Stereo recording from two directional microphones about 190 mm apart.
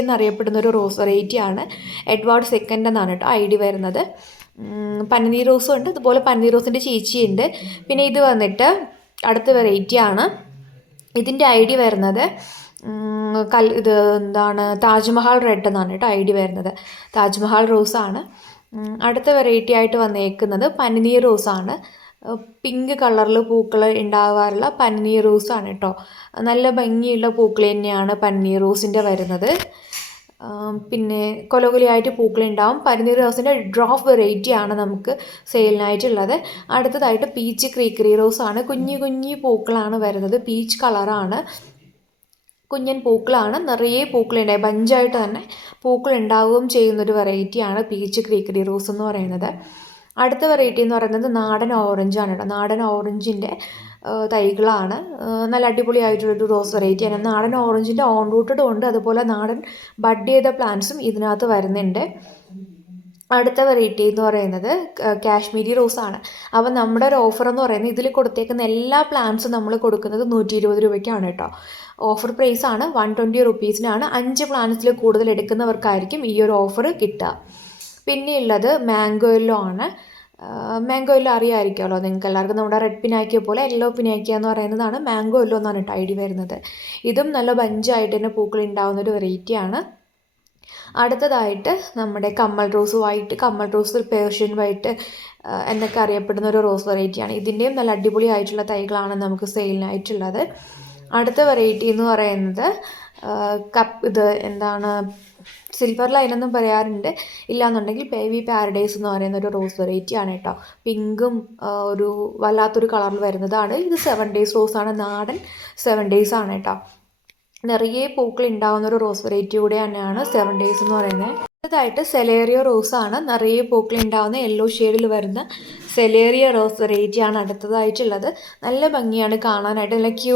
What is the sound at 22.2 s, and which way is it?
A woman's voice, 20° left (ahead or behind).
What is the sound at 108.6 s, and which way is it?
A woman's voice, 20° left (ahead or behind).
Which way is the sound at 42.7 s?
20° left (ahead or behind).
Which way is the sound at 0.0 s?
25° left (ahead or behind).